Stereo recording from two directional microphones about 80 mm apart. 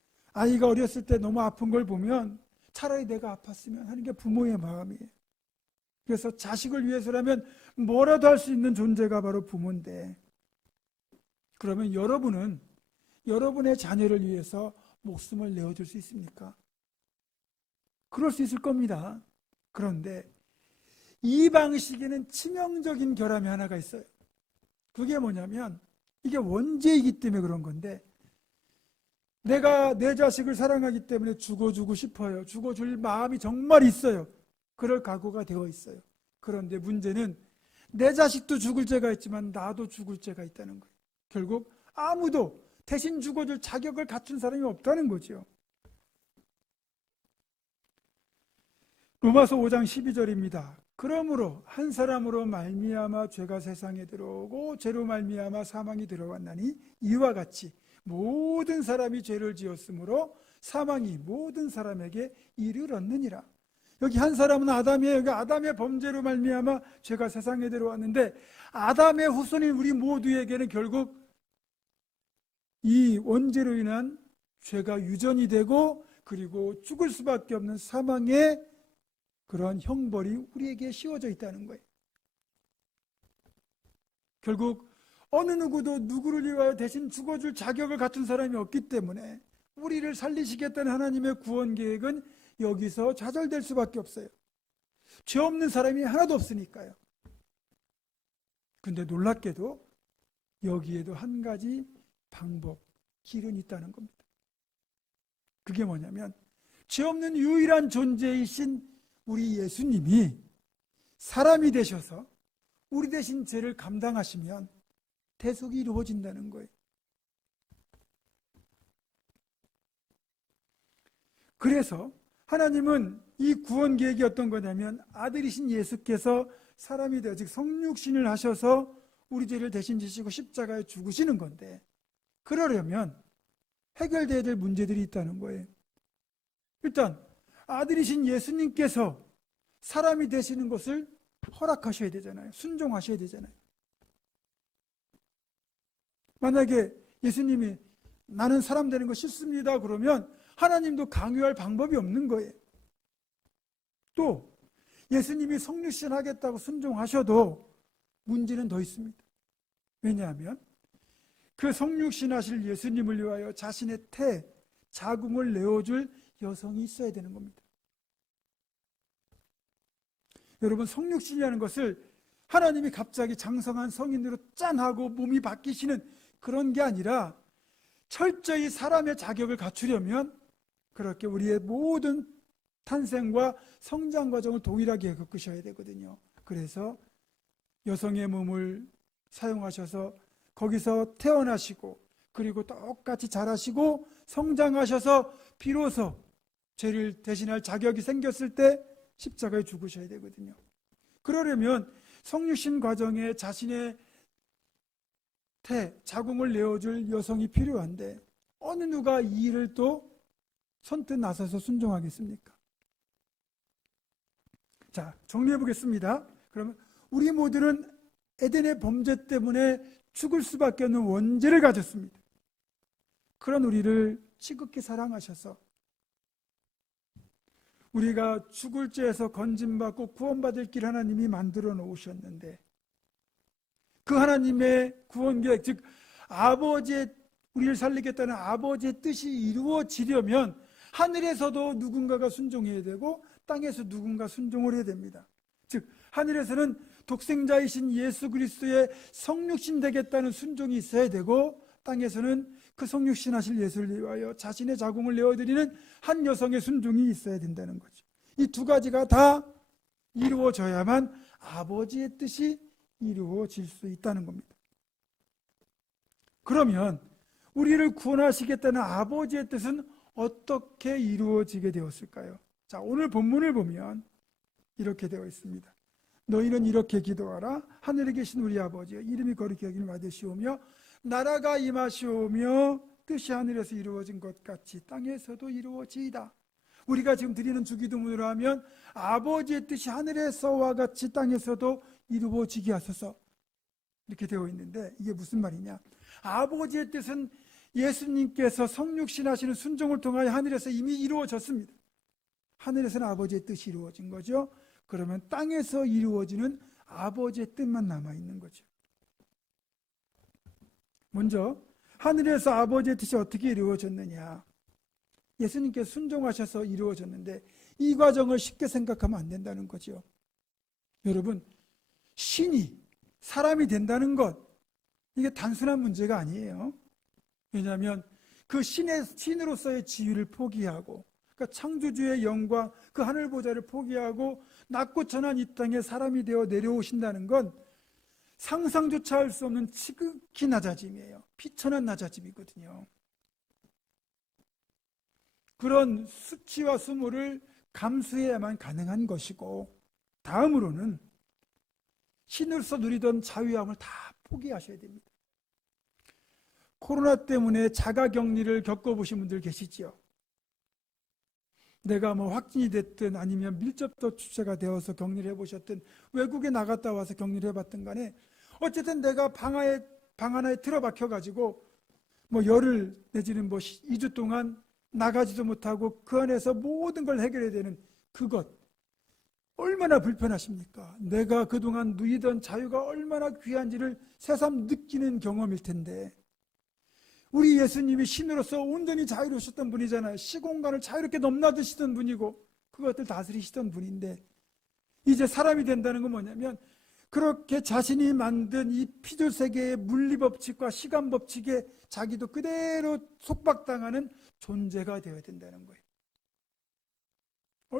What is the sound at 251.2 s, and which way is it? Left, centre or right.
A man's voice, centre.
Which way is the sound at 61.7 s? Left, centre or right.
Centre.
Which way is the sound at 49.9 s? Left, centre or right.
Left.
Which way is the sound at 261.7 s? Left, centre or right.
Centre.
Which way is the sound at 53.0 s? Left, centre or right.
Left.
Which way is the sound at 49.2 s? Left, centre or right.
Centre.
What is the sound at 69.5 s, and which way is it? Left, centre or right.
Speech, centre.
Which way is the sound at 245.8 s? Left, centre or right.
Centre.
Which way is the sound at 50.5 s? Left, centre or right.
Centre.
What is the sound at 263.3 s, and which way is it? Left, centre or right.
A man's voice, centre.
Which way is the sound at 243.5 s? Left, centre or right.
Centre.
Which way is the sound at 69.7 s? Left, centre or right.
Centre.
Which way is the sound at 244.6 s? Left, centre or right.
Left.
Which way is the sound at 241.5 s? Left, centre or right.
Left.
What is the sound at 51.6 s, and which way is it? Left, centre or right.
A man's voice, centre.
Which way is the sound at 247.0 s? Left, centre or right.
Centre.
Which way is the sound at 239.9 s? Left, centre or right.
Centre.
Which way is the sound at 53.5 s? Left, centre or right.
Centre.